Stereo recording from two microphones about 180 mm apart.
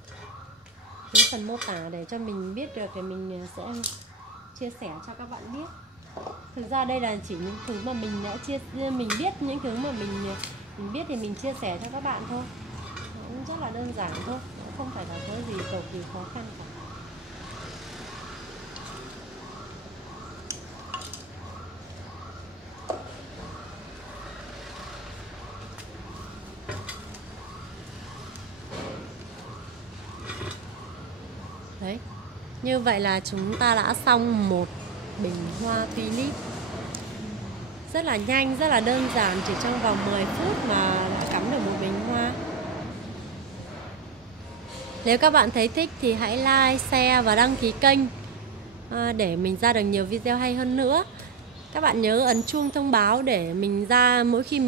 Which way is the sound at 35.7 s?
50° right (ahead or behind).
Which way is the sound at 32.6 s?
55° right (ahead or behind).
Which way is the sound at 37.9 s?
55° right (ahead or behind).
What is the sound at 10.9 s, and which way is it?
Music, 40° right (ahead or behind).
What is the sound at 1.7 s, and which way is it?
Dishes, 45° right (ahead or behind).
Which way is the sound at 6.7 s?
45° right (ahead or behind).